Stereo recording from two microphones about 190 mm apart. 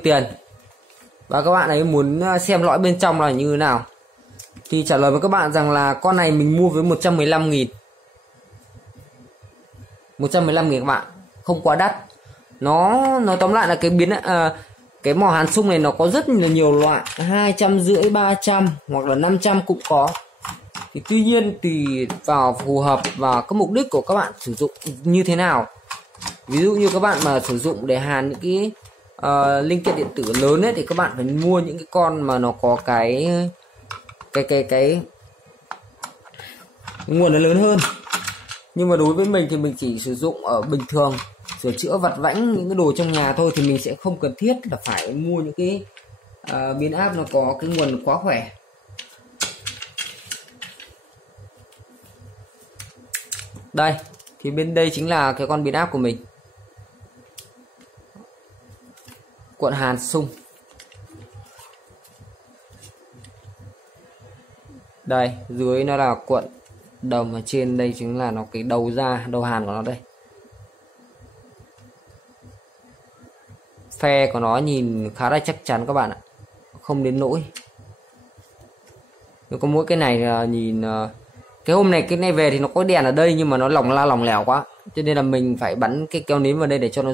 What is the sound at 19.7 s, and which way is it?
Speech, 15° left (ahead or behind).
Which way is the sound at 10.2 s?
25° right (ahead or behind).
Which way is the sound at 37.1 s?
45° left (ahead or behind).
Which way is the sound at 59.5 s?
15° right (ahead or behind).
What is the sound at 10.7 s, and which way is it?
Speech, centre (ahead or behind).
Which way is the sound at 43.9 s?
50° left (ahead or behind).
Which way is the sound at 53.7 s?
5° left (ahead or behind).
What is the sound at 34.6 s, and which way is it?
Speech, 50° left (ahead or behind).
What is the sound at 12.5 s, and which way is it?
Speech, 10° right (ahead or behind).